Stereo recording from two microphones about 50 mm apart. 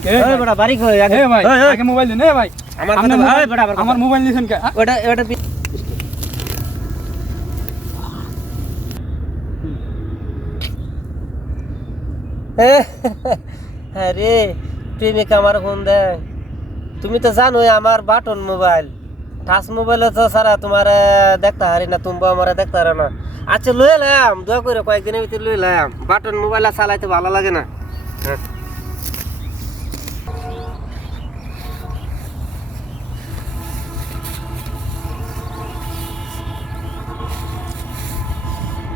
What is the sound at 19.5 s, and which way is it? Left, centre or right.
Speech, left.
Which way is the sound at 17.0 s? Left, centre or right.
Left.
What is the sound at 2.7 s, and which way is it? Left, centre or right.
Speech, centre.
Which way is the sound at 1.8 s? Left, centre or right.
Left.